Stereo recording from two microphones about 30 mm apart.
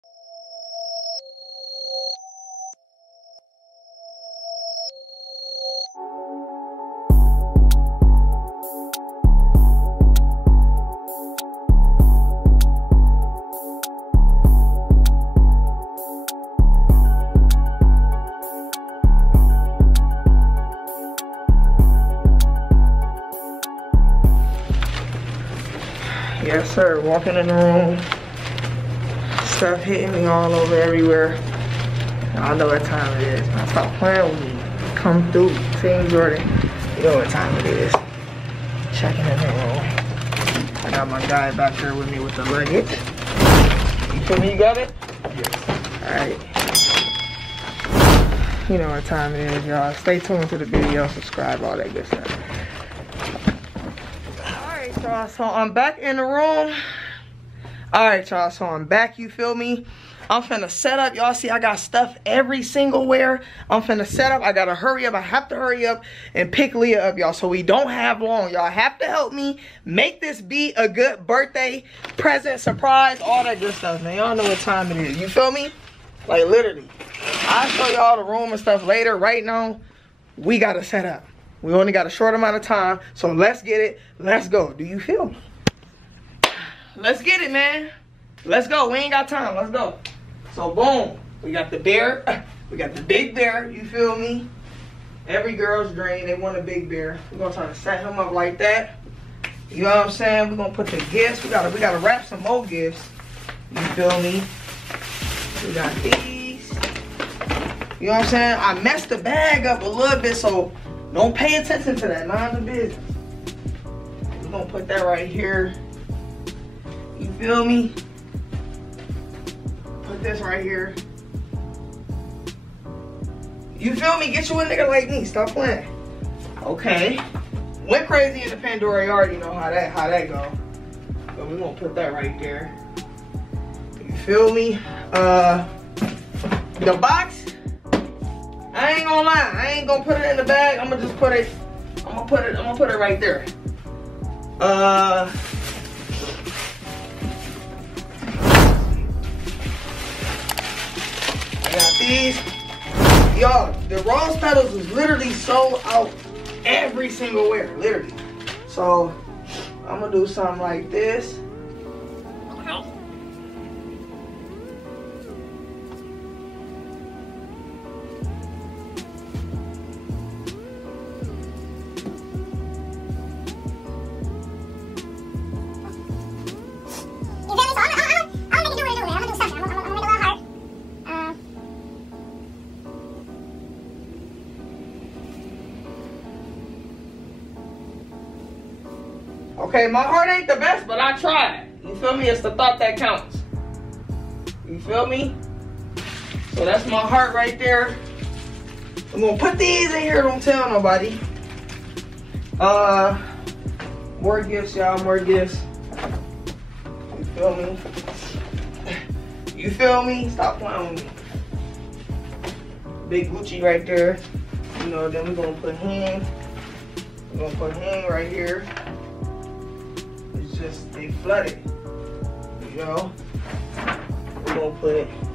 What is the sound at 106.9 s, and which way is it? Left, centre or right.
Music, centre.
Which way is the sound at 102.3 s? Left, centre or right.
Centre.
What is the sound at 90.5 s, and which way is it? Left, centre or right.
Speech, centre.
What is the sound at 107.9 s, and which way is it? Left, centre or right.
Speech, centre.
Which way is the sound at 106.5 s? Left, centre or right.
Centre.